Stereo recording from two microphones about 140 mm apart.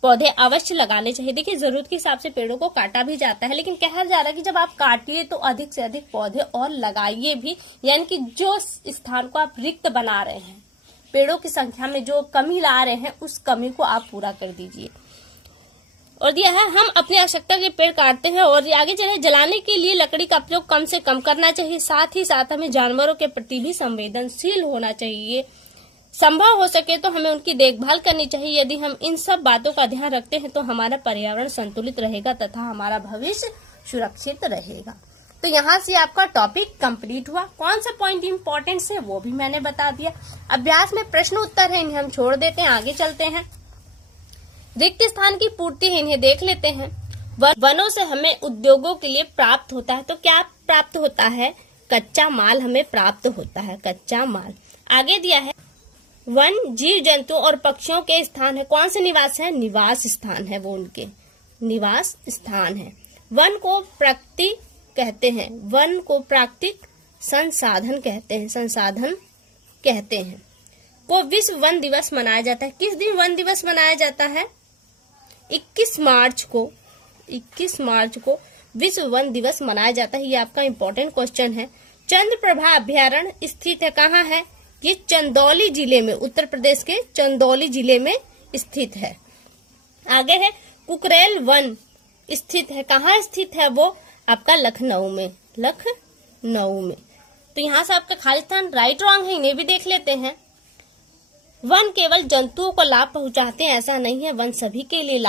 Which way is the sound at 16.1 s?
45° right (ahead or behind).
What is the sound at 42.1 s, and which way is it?
A woman's voice, 25° right (ahead or behind).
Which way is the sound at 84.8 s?
70° right (ahead or behind).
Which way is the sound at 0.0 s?
40° right (ahead or behind).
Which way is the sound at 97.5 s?
45° right (ahead or behind).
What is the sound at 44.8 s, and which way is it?
A woman's voice, 30° right (ahead or behind).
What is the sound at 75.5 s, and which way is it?
A woman's voice, 70° right (ahead or behind).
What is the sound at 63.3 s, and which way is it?
A woman's voice, 60° right (ahead or behind).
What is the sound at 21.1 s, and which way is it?
A woman's voice, 40° right (ahead or behind).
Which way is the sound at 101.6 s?
40° right (ahead or behind).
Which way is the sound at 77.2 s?
70° right (ahead or behind).